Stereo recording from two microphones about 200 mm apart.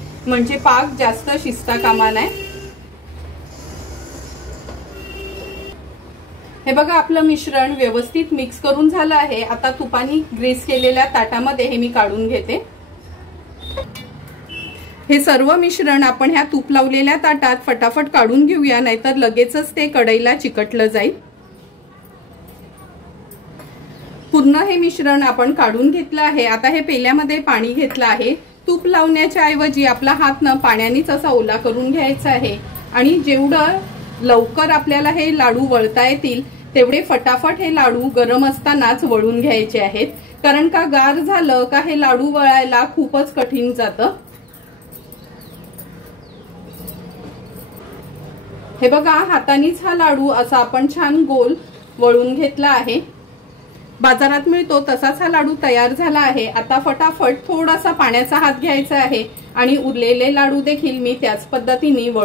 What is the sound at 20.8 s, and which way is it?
A woman's voice, 55° left (ahead or behind).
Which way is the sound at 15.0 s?
60° left (ahead or behind).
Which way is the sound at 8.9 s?
35° left (ahead or behind).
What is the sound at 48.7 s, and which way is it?
A woman's voice, 40° left (ahead or behind).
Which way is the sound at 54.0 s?
55° left (ahead or behind).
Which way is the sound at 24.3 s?
60° left (ahead or behind).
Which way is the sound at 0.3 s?
35° left (ahead or behind).